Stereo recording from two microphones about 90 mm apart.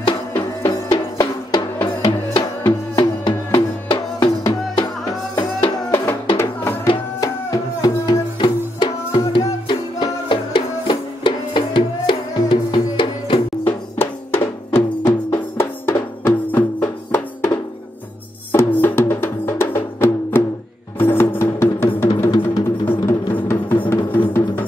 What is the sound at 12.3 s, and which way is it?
Music, 55° left (ahead or behind).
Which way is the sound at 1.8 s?
80° left.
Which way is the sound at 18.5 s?
25° left (ahead or behind).